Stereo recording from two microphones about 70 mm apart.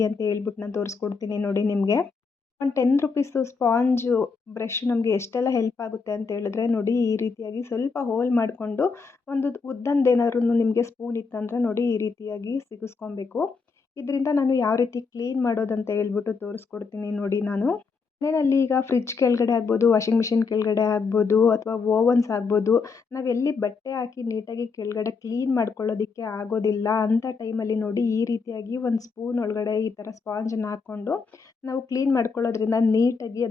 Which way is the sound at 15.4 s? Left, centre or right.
Left.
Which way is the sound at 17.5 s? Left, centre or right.
Left.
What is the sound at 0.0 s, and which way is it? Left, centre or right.
Speech, left.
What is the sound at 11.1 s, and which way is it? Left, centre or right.
A woman's voice, left.